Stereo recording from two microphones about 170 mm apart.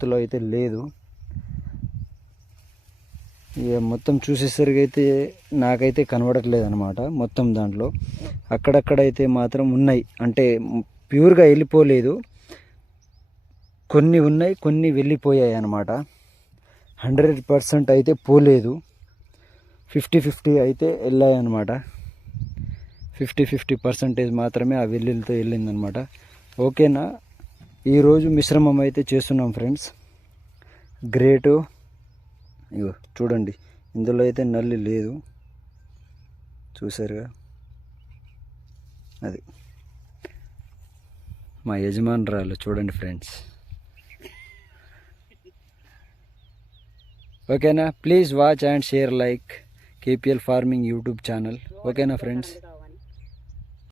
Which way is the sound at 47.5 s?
Centre (ahead or behind).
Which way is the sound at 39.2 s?
Centre (ahead or behind).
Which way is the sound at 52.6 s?
10° right (ahead or behind).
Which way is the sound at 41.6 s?
5° left (ahead or behind).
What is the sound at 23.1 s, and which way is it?
Speech, centre (ahead or behind).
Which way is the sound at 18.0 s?
20° left (ahead or behind).